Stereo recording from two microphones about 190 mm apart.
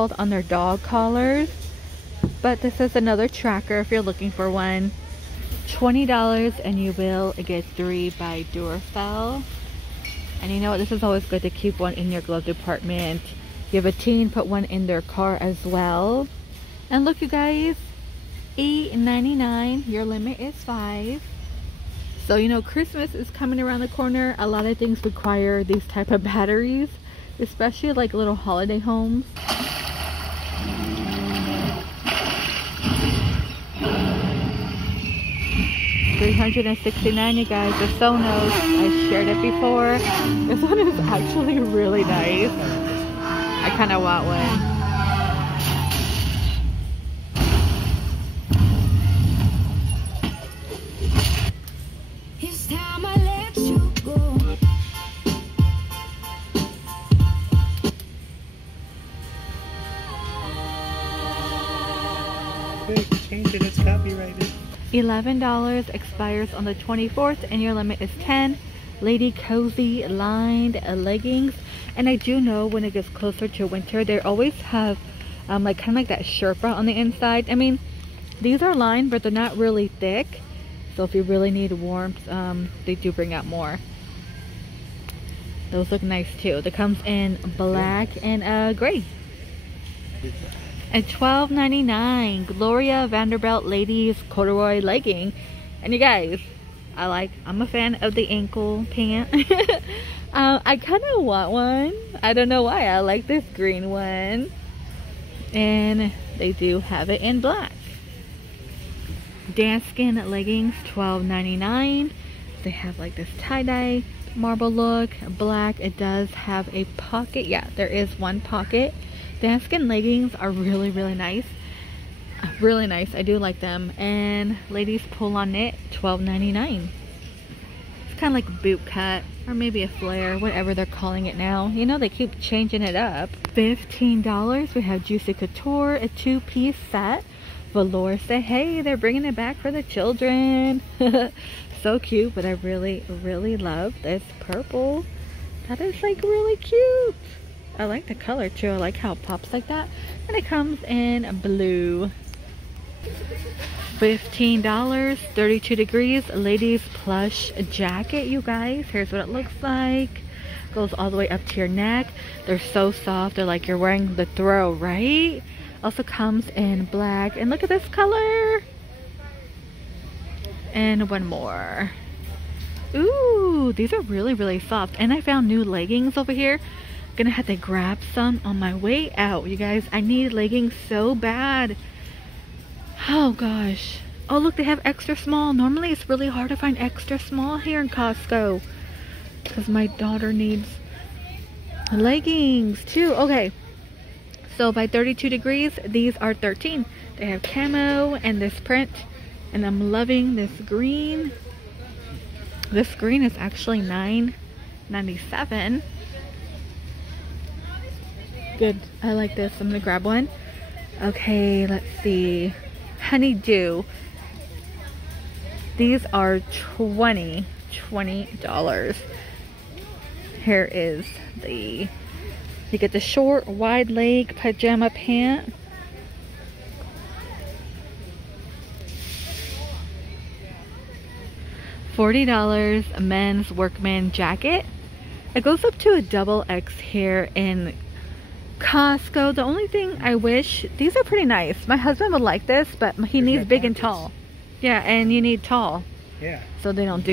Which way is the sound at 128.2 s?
5° left (ahead or behind).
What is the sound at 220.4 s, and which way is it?
Speech, 10° left (ahead or behind).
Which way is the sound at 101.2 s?
30° left (ahead or behind).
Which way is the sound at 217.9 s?
Centre (ahead or behind).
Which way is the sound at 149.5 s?
25° left (ahead or behind).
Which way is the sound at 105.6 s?
10° left (ahead or behind).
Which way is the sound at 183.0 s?
Centre (ahead or behind).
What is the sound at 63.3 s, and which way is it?
Music, 40° right (ahead or behind).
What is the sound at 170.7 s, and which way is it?
Speech, 5° left (ahead or behind).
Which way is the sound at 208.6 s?
20° left (ahead or behind).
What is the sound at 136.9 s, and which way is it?
Speech, 20° left (ahead or behind).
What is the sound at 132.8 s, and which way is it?
Speech, 5° left (ahead or behind).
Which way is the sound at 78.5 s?
30° left (ahead or behind).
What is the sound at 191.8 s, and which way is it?
Speech, 5° left (ahead or behind).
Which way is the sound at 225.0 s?
5° right (ahead or behind).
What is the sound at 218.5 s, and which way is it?
Speech, 10° right (ahead or behind).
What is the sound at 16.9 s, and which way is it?
Speech, 40° left (ahead or behind).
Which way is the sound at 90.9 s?
15° left (ahead or behind).